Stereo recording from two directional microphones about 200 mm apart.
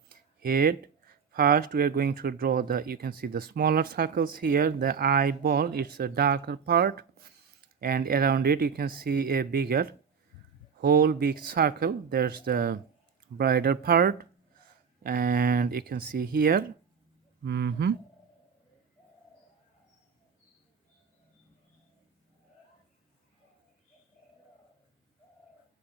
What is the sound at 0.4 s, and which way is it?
Speech, 50° right (ahead or behind).